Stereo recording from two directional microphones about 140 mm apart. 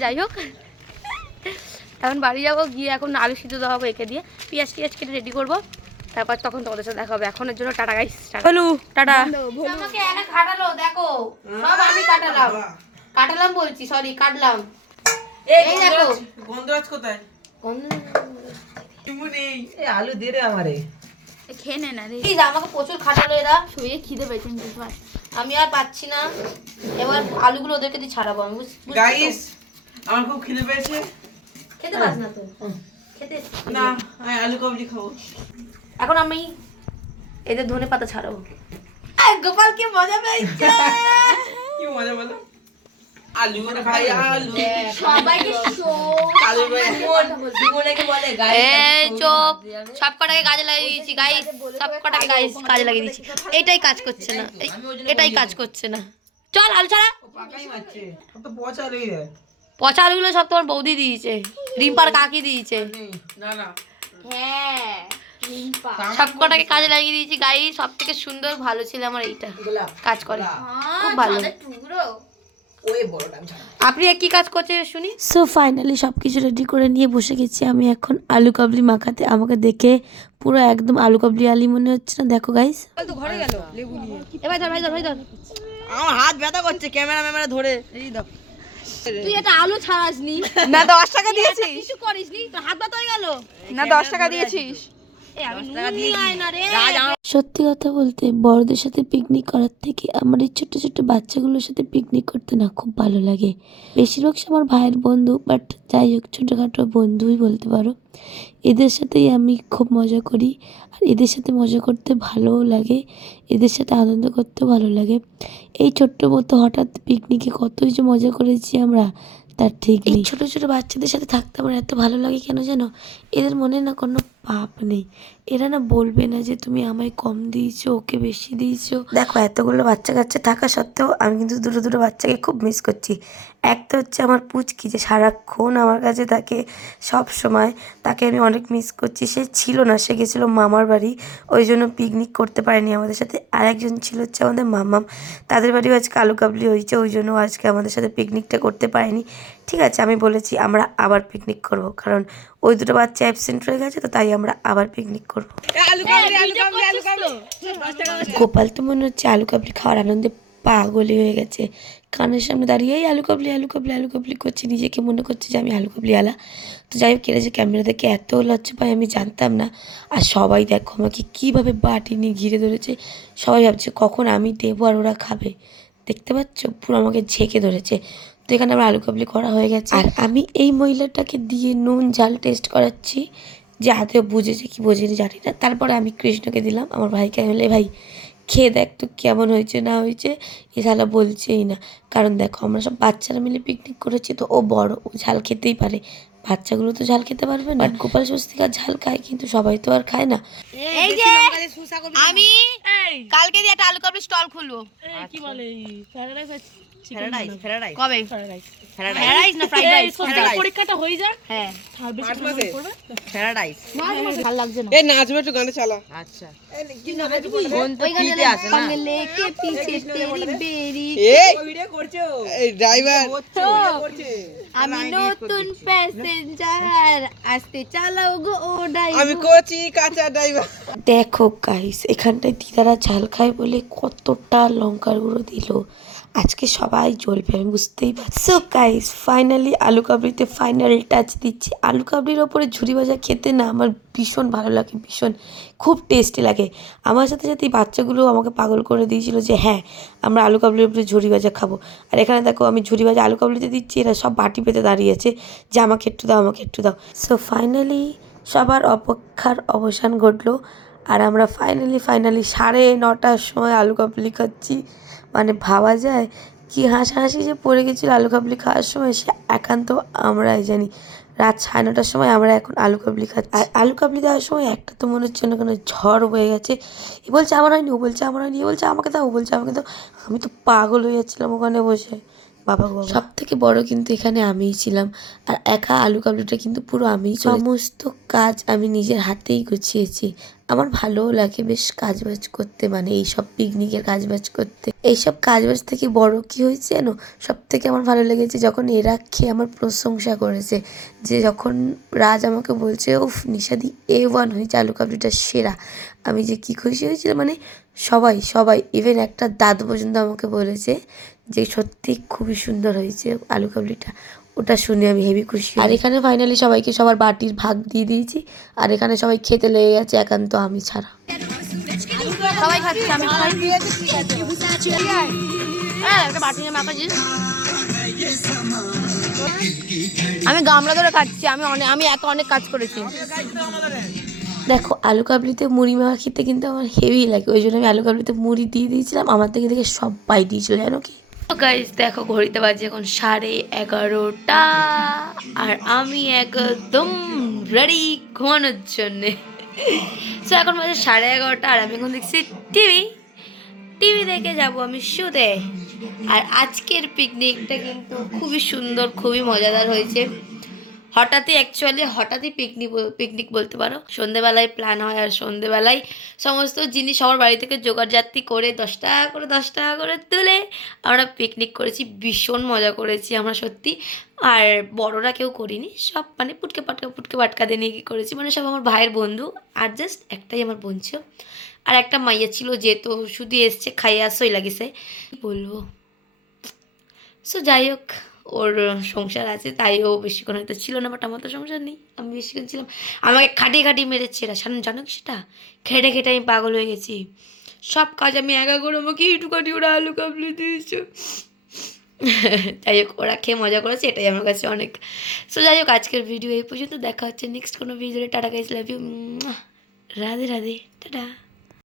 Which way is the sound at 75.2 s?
45° right (ahead or behind).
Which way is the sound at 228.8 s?
60° left (ahead or behind).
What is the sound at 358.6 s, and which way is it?
Speech, 40° left (ahead or behind).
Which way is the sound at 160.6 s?
65° right (ahead or behind).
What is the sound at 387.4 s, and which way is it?
Speech, 60° left (ahead or behind).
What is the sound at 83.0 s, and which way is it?
A woman's voice, 30° left (ahead or behind).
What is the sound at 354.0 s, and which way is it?
A woman's voice, 35° left (ahead or behind).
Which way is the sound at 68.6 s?
5° right (ahead or behind).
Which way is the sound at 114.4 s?
45° right (ahead or behind).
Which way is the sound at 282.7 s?
50° right (ahead or behind).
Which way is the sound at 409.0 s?
80° left.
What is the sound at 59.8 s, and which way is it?
A woman's voice, 10° right (ahead or behind).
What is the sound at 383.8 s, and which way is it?
Speech, 50° left (ahead or behind).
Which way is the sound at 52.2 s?
30° right (ahead or behind).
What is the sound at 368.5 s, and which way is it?
Speech, 70° left (ahead or behind).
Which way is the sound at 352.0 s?
15° left (ahead or behind).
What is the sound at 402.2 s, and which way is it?
Speech, 45° left (ahead or behind).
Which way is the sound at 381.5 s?
50° left (ahead or behind).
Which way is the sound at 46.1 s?
5° right (ahead or behind).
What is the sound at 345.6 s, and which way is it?
A woman's voice, 35° left (ahead or behind).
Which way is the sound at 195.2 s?
40° right (ahead or behind).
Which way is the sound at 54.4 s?
50° right (ahead or behind).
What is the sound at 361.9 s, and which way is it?
A woman's voice, 80° left.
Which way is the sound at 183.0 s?
40° right (ahead or behind).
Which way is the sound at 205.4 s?
45° right (ahead or behind).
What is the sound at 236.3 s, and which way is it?
Speech, 50° right (ahead or behind).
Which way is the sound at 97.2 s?
40° right (ahead or behind).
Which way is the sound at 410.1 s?
50° left (ahead or behind).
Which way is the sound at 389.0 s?
50° left (ahead or behind).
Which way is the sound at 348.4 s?
35° left (ahead or behind).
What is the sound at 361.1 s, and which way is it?
A woman's voice, 45° left (ahead or behind).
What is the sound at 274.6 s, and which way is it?
Speech, 40° right (ahead or behind).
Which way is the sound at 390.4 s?
45° left (ahead or behind).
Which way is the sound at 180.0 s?
50° right (ahead or behind).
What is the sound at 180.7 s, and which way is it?
Speech, 25° right (ahead or behind).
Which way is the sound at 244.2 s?
25° right (ahead or behind).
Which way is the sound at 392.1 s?
85° left.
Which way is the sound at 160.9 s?
50° right (ahead or behind).